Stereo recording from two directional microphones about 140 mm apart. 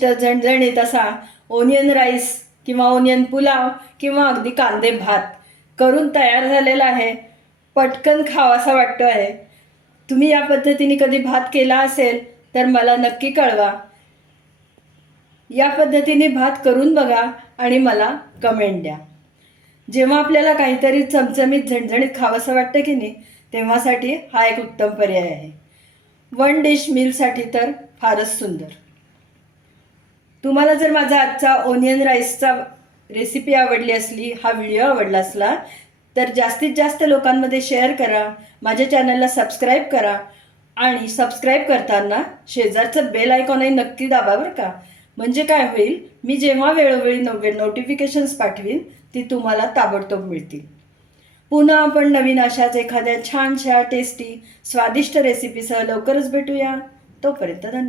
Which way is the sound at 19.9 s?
60° right (ahead or behind).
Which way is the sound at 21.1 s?
50° right (ahead or behind).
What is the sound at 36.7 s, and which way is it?
A woman's voice, 55° right (ahead or behind).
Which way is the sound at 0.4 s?
55° right (ahead or behind).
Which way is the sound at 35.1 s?
50° right (ahead or behind).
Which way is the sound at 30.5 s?
60° right (ahead or behind).